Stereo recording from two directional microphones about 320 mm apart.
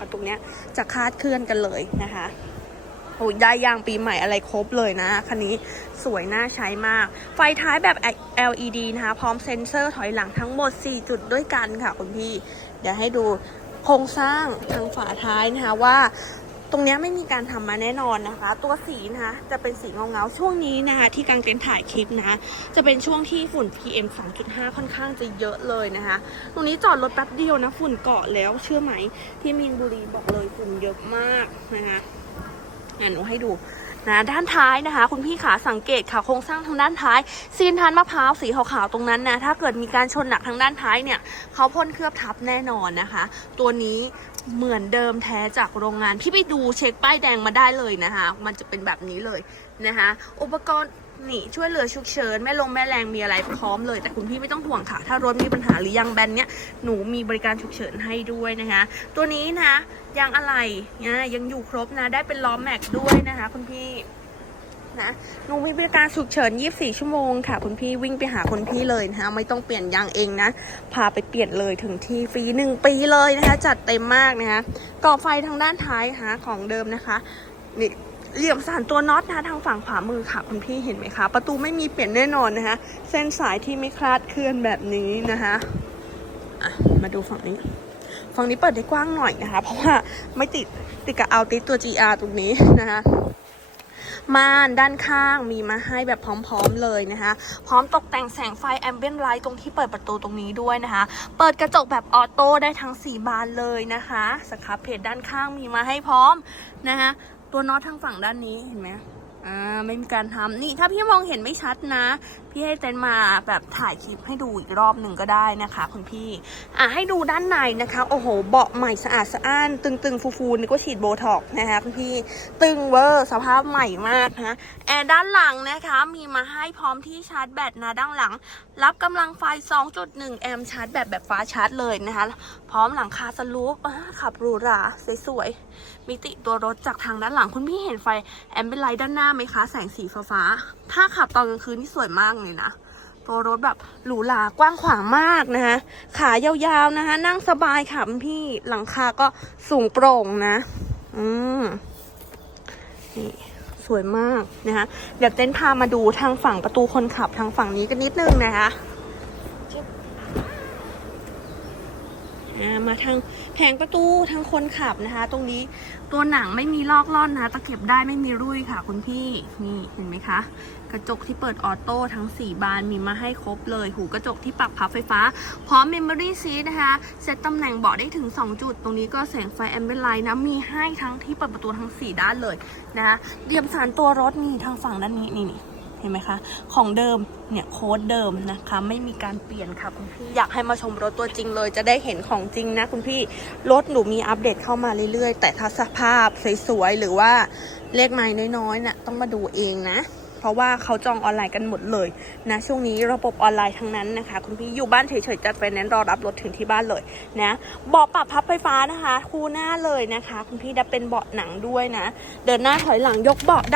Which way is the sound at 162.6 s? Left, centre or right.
Centre.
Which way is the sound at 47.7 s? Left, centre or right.
Centre.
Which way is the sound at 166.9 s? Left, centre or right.
Centre.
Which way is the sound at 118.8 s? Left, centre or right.
Centre.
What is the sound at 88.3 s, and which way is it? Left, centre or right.
Speech, centre.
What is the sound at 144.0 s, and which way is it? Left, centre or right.
Speech, centre.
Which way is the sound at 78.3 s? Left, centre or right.
Centre.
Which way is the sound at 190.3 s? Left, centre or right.
Centre.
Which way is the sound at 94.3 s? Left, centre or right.
Centre.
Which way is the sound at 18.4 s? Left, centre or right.
Centre.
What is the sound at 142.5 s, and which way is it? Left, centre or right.
Speech, centre.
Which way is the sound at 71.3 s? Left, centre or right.
Centre.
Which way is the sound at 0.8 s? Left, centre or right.
Centre.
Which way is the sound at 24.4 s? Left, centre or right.
Centre.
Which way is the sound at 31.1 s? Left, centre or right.
Right.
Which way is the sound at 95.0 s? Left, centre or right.
Centre.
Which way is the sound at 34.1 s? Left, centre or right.
Centre.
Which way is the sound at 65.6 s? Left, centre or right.
Centre.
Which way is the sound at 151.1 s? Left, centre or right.
Centre.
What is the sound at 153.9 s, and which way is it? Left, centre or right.
Speech, centre.